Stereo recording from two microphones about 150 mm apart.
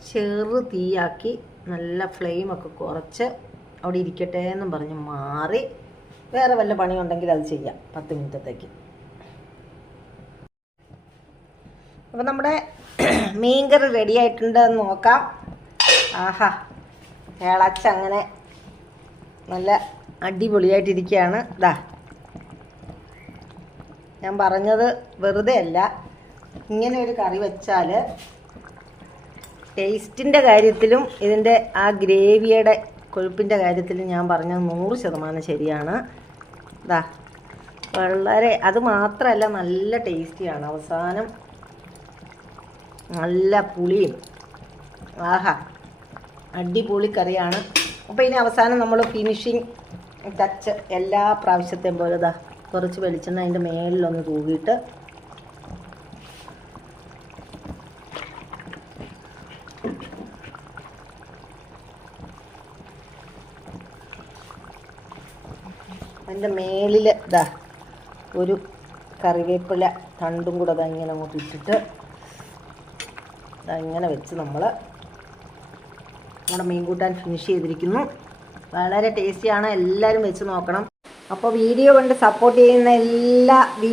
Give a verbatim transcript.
ചെറു തീയാക്കി നല്ല ഫ്ലെയിമൊക്കെ കുറച്ച് അവിടെ ഇരിക്കട്ടെ എന്നും പറഞ്ഞ് മാറി വേറെ വല്ല പണിയുണ്ടെങ്കിൽ അത് ചെയ്യാം പത്ത് മിനിറ്റത്തേക്ക്. അപ്പോൾ നമ്മുടെ മീൻകറി റെഡി ആയിട്ടുണ്ടെന്ന് നോക്കാം. ആഹാ, തിളച്ചങ്ങനെ നല്ല അടിപൊളിയായിട്ടിരിക്കുകയാണ്. ഇതാ ഞാൻ പറഞ്ഞത് വെറുതെ അല്ല, ഇങ്ങനെ ഒരു കറി വെച്ചാൽ ടേസ്റ്റിൻ്റെ കാര്യത്തിലും ഇതിൻ്റെ ആ ഗ്രേവിയുടെ കൊഴുപ്പിൻ്റെ കാര്യത്തിലും ഞാൻ പറഞ്ഞത് നൂറ് ശതമാനം ശരിയാണ്. ഇതാ വളരെ, അത് മാത്രമല്ല നല്ല ടേസ്റ്റിയാണ്. അവസാനം നല്ല പുളിയും, ആഹാ അടിപൊളി കറിയാണ്. അപ്പോൾ ഇനി അവസാനം നമ്മൾ ഫിനിഷിങ് ടച്ച് എല്ലാ പ്രാവശ്യത്തെയും പോലെ ഇതാ കുറച്ച് വെളിച്ചെണ്ണ അതിൻ്റെ മേളിലൊന്ന് തൂകിയിട്ട് അതിൻ്റെ മേളിൽ ഇതാ ഒരു കറിവേപ്പില തണ്ടും കൂടെ അത് ഇങ്ങനെ അങ്ങോട്ട് ഇട്ടിട്ട് ഇങ്ങനെ വെച്ച് നമ്മൾ നമ്മുടെ മീൻ കൂട്ടാൻ ഫിനിഷ് ചെയ്തിരിക്കുന്നു. വളരെ ടേസ്റ്റിയാണ്, എല്ലാവരും വെച്ച് നോക്കണം. അപ്പോൾ വീഡിയോ കൊണ്ട് സപ്പോർട്ട് ചെയ്യുന്ന എല്ലാ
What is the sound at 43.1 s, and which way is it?
A woman's voice, 5° right (ahead or behind).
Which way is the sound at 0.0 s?
Centre (ahead or behind).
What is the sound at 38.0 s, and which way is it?
A woman's voice, 10° right (ahead or behind).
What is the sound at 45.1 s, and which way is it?
A woman's voice, centre (ahead or behind).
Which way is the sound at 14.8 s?
10° left (ahead or behind).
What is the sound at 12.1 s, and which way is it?
A woman's voice, centre (ahead or behind).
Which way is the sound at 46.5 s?
20° left (ahead or behind).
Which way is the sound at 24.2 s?
Centre (ahead or behind).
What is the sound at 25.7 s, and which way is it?
Speech, 10° left (ahead or behind).